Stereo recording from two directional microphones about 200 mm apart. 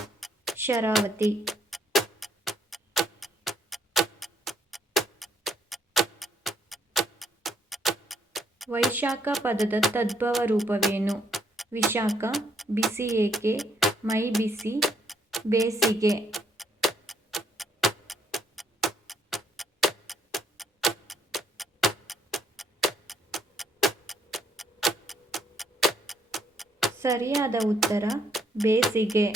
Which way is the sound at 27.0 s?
15° right (ahead or behind).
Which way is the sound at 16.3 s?
Centre (ahead or behind).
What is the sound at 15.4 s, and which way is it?
Speech, 15° right (ahead or behind).